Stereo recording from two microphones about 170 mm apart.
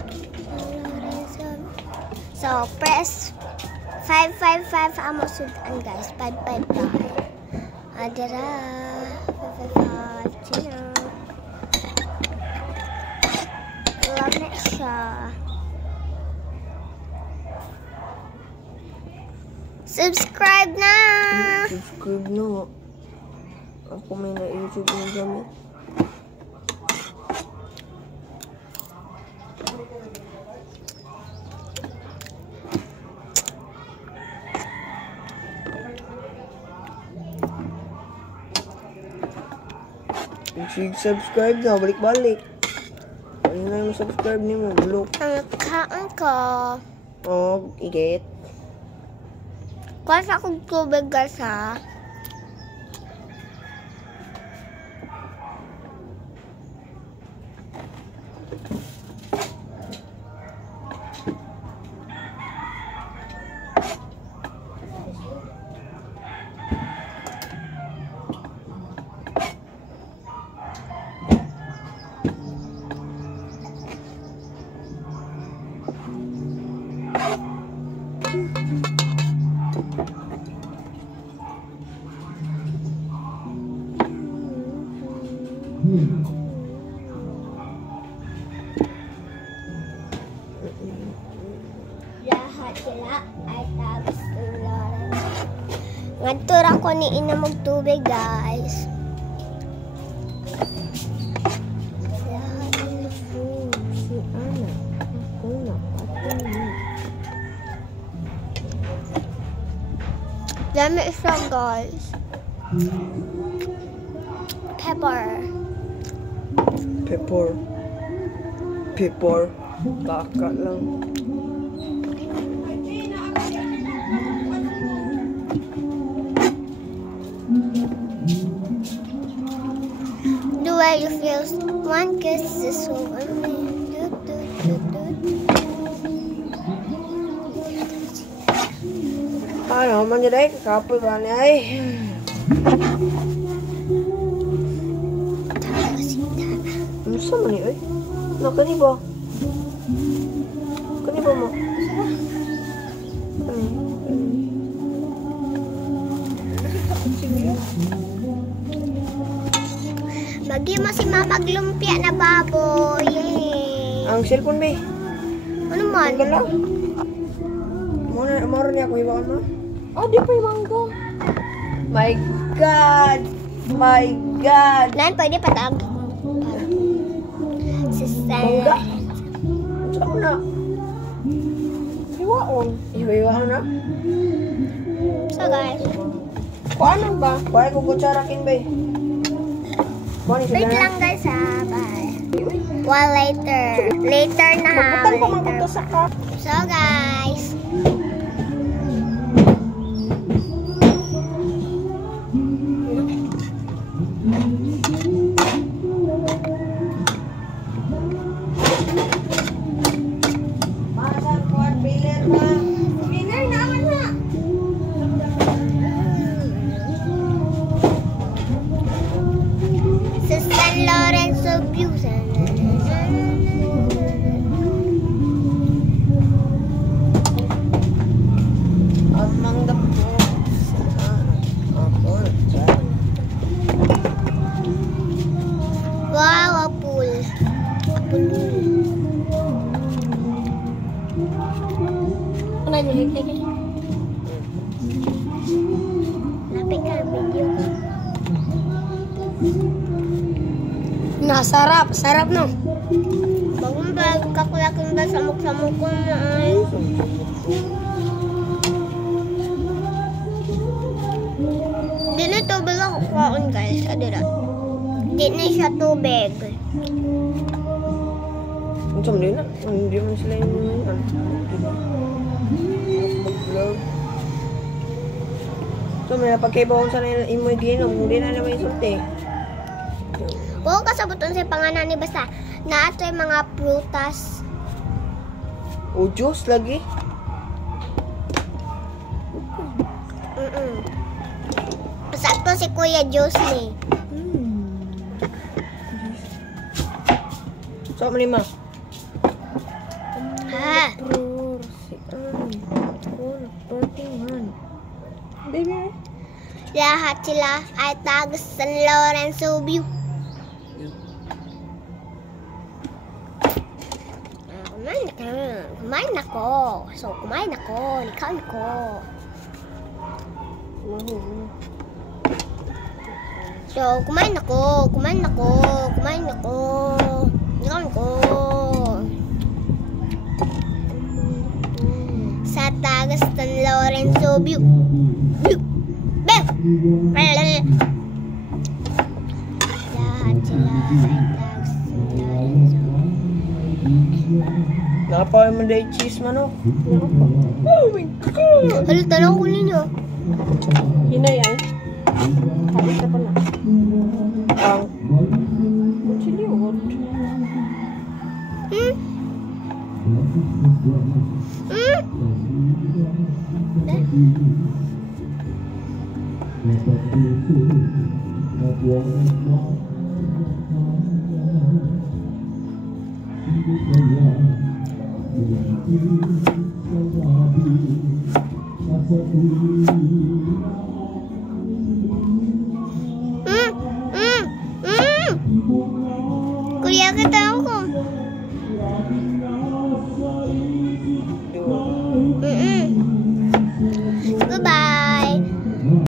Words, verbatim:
So press five five five amo sudan guys. five five five. Adara five five five. Sino? Love na siya. Subscribe na. Subscribe na. Ako may na YouTube yung gamit. Subscribe na, balik-balik. Ano na yung subscribe ni mo, bulok. Ang kaan ko. Oh, igit. Kuwas akong tubig guys ha. Lahat sila ay tapos tularan. Nagtura ko ni ina magtubig guys. Lahat nila po si Ana. Ako na patuloy. Dami siya guys. Pepper. Pepper. Pepper. Baka lang. The way you feel one kiss is over me. Do, do, do, do. Ano man yun ay? Kapal ba niya ay? Ano sa man yun ay? Ano kaniba? Kaniba mo? Ano? Bagi mo si mama maglumpia na baboy. Yay! Ang cellphone ba? Ano man? Ang gala? Muna, maro niya ako iwakan mo? Oh, di pa yung mangga. My God! My God! Nan, pwede patag. Mangga? Saan na? Iwaon. Iwaon na? So guys. Paano ba? Kaya ko kutsarakin ba eh? Wait lang guys ha. Bye. Well, later. Later na ha. Later. So guys. Nah, sarap, sarap no. Bagong ba, kakulakin ba samok-samok ko na ay. Di na tubig ako kukaon guys, adira. Di na siya tubig. Macam din na, hindi man sila yung ano. So, may napagkaibaw sa na imoy din, hindi na naman isulti. Oo, kasabuton sa panganan ni basta na ito yung mga prutas. O, juice lagi? Mm-mm. Sakto si Kuya Juice ni. Mm. So, malima? Ha? Baby. Lahat sila ay taga San Lorenzo View. Kumain na ka. Kumain ako. So, kumain ako. Likain ko. So, kumain ako. Kumain ako. Kumain ako. Likain ko. Sa taga San Lorenzo View. View. View. Lahat sila ay taga San Lorenzo. Nakapawin mo dahil cheese manok. Oh my God! Halita lang ko ninyo. Hinay ay. Habis na pala. Ang. Magsiliwot. Hmm? Hmm? Dah? Hmm? Hmm? Hmm? Kuya kita ako. Mm-mm. Goodbye.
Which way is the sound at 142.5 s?
5° left (ahead or behind).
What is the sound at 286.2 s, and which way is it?
Speech, 70° left (ahead or behind).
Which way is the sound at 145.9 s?
Centre (ahead or behind).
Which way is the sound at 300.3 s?
Centre (ahead or behind).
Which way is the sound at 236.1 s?
Centre (ahead or behind).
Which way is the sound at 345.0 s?
65° left (ahead or behind).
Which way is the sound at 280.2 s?
Centre (ahead or behind).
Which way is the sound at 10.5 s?
Centre (ahead or behind).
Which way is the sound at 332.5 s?
Centre (ahead or behind).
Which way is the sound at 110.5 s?
Centre (ahead or behind).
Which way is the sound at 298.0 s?
65° left (ahead or behind).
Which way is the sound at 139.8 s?
60° left (ahead or behind).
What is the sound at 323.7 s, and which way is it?
Speech, centre (ahead or behind).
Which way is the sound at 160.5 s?
Centre (ahead or behind).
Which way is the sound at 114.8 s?
10° right (ahead or behind).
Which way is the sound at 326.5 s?
Centre (ahead or behind).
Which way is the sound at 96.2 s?
30° left (ahead or behind).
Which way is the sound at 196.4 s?
Centre (ahead or behind).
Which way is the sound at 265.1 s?
Centre (ahead or behind).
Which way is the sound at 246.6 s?
10° right (ahead or behind).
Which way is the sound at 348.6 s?
Centre (ahead or behind).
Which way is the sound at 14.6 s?
15° right (ahead or behind).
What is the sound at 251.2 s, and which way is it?
A woman's voice, 20° left (ahead or behind).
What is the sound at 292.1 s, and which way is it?
A woman's voice, centre (ahead or behind).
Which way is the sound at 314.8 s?
Centre (ahead or behind).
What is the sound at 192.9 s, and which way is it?
Music, centre (ahead or behind).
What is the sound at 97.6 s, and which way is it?
Music, 5° left (ahead or behind).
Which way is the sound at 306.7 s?
Centre (ahead or behind).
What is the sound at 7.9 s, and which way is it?
A child's voice, centre (ahead or behind).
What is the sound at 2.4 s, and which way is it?
Child singing, 5° right (ahead or behind).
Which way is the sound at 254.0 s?
10° right (ahead or behind).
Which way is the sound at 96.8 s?
15° left (ahead or behind).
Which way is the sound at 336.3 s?
Centre (ahead or behind).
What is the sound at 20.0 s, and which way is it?
Child singing, 5° right (ahead or behind).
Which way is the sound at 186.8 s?
Centre (ahead or behind).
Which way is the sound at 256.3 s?
5° right (ahead or behind).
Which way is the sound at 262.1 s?
5° left (ahead or behind).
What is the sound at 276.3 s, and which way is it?
Speech, 65° left (ahead or behind).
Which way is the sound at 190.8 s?
Centre (ahead or behind).